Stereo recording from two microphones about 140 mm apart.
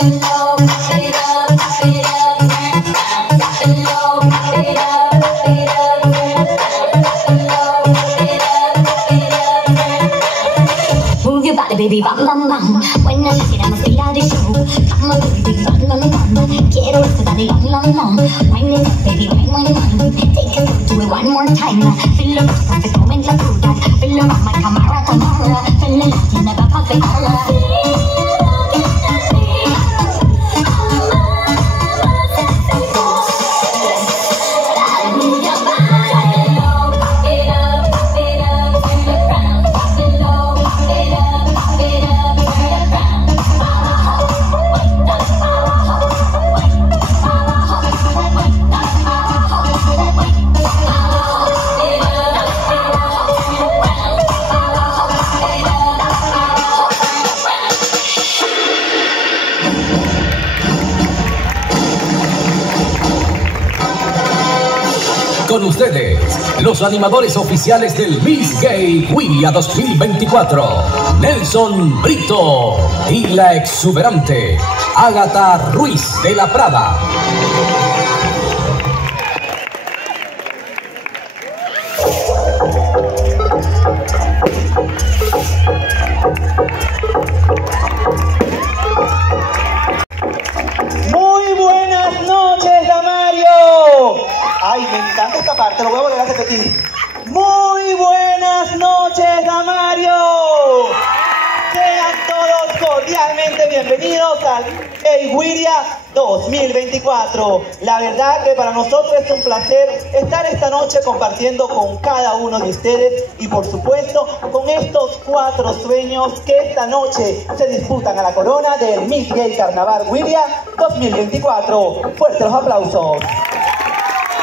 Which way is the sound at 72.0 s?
35° left (ahead or behind).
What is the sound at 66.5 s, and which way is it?
Speech, centre (ahead or behind).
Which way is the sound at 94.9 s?
15° left (ahead or behind).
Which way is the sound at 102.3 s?
25° left (ahead or behind).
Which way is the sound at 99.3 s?
5° right (ahead or behind).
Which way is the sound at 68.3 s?
Centre (ahead or behind).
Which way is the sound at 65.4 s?
Centre (ahead or behind).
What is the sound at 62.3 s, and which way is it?
Music, centre (ahead or behind).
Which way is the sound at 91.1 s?
30° right (ahead or behind).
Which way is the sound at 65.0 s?
Centre (ahead or behind).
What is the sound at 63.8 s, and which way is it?
Music, centre (ahead or behind).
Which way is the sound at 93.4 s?
30° right (ahead or behind).